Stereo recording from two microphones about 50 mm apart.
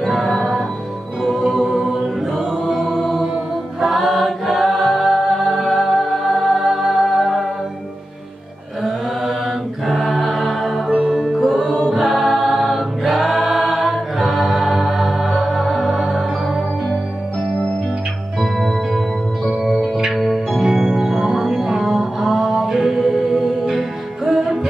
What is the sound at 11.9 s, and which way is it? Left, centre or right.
Choir, centre.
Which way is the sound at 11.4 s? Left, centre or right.
Centre.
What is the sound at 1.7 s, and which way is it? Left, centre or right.
A capella, centre.